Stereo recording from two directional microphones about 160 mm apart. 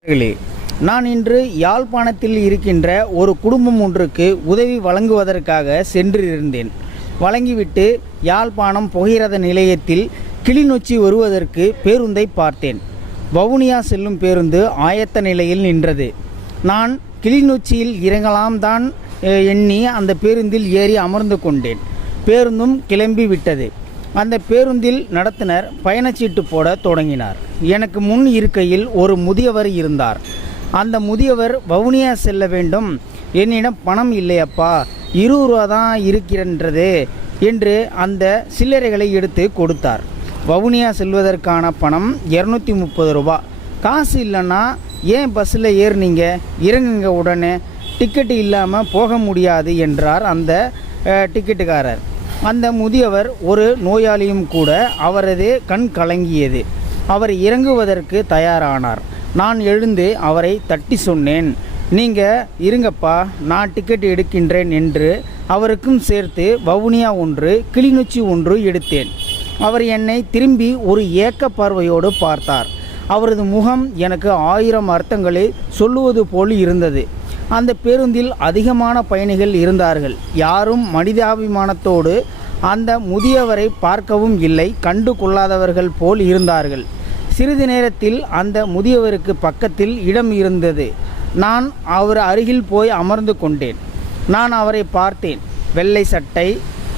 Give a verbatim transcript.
நான் இன்று யாழ்ப்பாணத்தில் இருக்கின்ற ஒரு குடும்பம் ஒன்றுக்கு உதவி வழங்குவதற்காக சென்றிருந்தேன். வழங்கிவிட்டு யாழ்ப்பாணம் புகையிரத நிலையத்தில் கிளிநொச்சி வருவதற்கு பேருந்தை பார்த்தேன். வவுனியா செல்லும் பேருந்து ஆயத்த நிலையில் நின்றது. நான் கிளிநொச்சியில் இறங்கலாம் தான் எண்ணி அந்த பேருந்தில் ஏறி அமர்ந்து கொண்டேன். பேருந்தும் கிளம்பி விட்டது. அந்த பேருந்தில் நடத்துனர் பயணச்சீட்டு போட தொடங்கினார். எனக்கு முன் இருக்கையில் ஒரு முதியவர் இருந்தார். அந்த முதியவர் வவுனியா செல்ல வேண்டும், என்னிடம் பணம் இல்லையப்பா, இருபது ரூபா தான் இருக்கின்றது என்று அந்த சில்லறைகளை எடுத்து கொடுத்தார். வவுனியா செல்வதற்கான பணம் இரநூத்தி முப்பது ரூபா. காசு இல்லைன்னா ஏன் பஸ்ஸில் ஏறினீங்க, இறங்குங்க உடனே, டிக்கெட்டு இல்லாமல் போக முடியாது என்றார் அந்த டிக்கெட்டுக்காரர். அந்த முதியவர் ஒரு நோயாளியும் கூட. அவரது கண் கலங்கியது. அவர் இறங்குவதற்கு தயாரானார். நான் எழுந்து அவரை தட்டி சொன்னேன், நீங்கள் இருங்கப்பா, நான் டிக்கெட் எடுக்கின்றேன் என்று அவருக்கும் சேர்த்து வவுனியா ஒன்று கிளிநொச்சி ஒன்று எடுத்தேன். அவர் என்னை திரும்பி ஒரு ஏக்க பார்வையோடு பார்த்தார். அவரது முகம் எனக்கு ஆயிரம் அர்த்தங்களை சொல்லுவது போல் இருந்தது. அந்த பேருந்தில் அதிகமான பயணிகள் இருந்தார்கள். யாரும் மனிதாபிமானத்தோடு அந்த முதியவரை பார்க்கவும் இல்லை, கண்டு கொள்ளாதவர்கள் போல் இருந்தார்கள். சிறிது நேரத்தில் அந்த முதியவருக்கு பக்கத்தில் இடம் இருந்தது. நான் அவர் அருகில் போய் அமர்ந்து கொண்டேன். நான் அவரை பார்த்தேன். வெள்ளை சட்டை,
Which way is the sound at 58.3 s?
45° left (ahead or behind).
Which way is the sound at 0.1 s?
55° left (ahead or behind).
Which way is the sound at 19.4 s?
50° left (ahead or behind).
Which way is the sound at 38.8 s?
50° left (ahead or behind).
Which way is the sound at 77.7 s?
45° left (ahead or behind).